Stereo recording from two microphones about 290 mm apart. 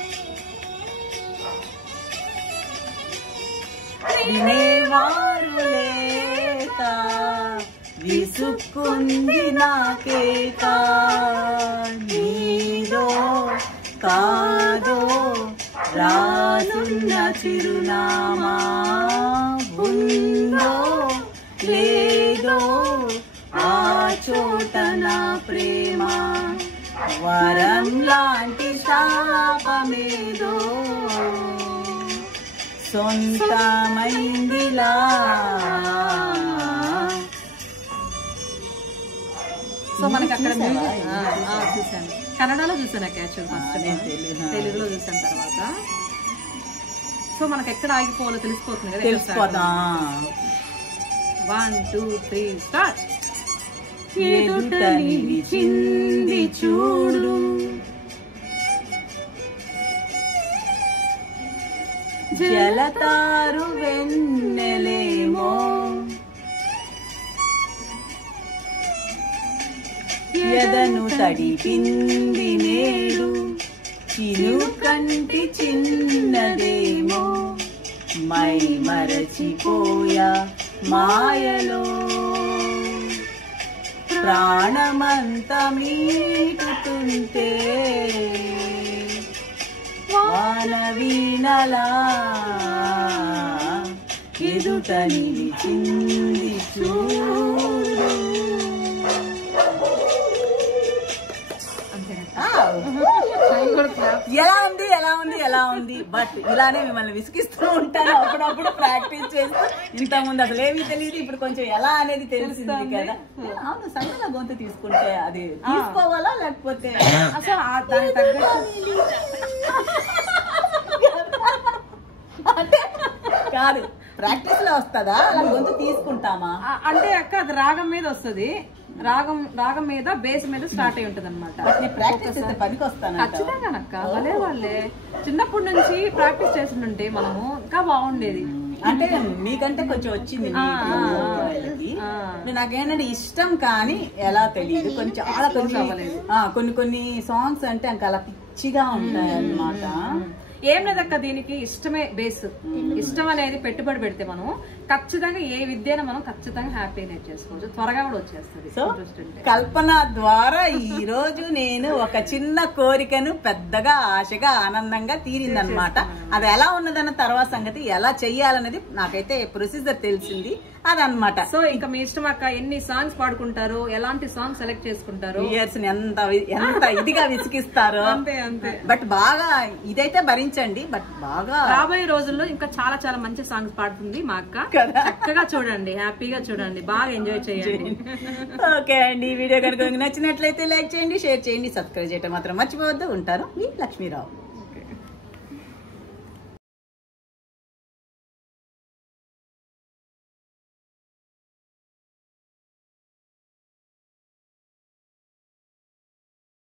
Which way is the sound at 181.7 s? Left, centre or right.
Centre.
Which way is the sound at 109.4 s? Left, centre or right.
Centre.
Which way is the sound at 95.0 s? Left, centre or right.
Right.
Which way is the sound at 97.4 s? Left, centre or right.
Right.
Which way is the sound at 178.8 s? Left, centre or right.
Centre.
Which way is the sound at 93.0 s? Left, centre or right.
Right.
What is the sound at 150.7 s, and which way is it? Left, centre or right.
A woman's voice, centre.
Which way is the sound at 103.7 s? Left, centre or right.
Centre.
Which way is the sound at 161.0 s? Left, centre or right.
Centre.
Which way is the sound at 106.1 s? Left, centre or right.
Centre.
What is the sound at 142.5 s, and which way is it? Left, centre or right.
A woman's voice, centre.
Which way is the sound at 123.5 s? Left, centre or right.
Centre.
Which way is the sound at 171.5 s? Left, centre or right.
Centre.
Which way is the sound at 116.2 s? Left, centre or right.
Centre.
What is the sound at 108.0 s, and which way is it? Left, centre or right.
Speech, centre.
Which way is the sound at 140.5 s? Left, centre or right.
Centre.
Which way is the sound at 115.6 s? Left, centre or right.
Centre.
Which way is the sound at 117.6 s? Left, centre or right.
Centre.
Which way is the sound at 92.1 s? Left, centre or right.
Right.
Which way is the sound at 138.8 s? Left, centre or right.
Centre.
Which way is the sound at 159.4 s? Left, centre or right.
Centre.